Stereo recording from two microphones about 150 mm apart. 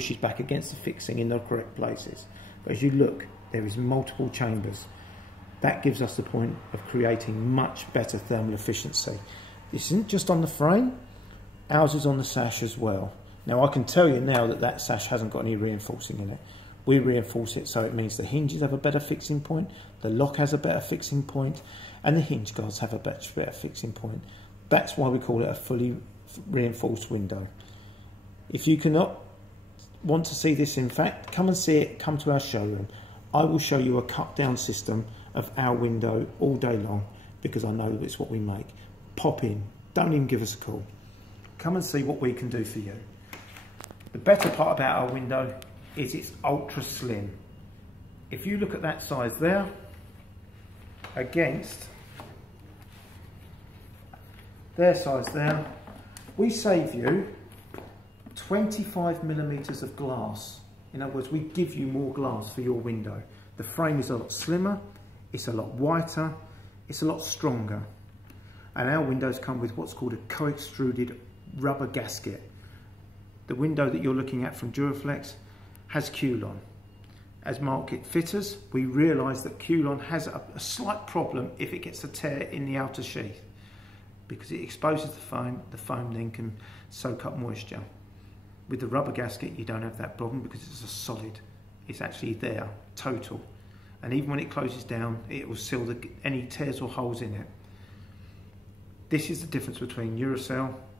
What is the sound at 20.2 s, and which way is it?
Speech, 40° left (ahead or behind).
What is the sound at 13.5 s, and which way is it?
Speech, 30° left (ahead or behind).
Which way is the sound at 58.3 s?
20° left (ahead or behind).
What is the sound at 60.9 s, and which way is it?
Speech, 20° left (ahead or behind).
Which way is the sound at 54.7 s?
15° left (ahead or behind).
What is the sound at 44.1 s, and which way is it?
Speech, 15° left (ahead or behind).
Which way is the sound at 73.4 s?
5° right (ahead or behind).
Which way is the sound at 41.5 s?
20° left (ahead or behind).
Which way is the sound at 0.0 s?
60° left (ahead or behind).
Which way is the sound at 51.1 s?
5° left (ahead or behind).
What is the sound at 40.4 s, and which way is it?
Speech, 55° left (ahead or behind).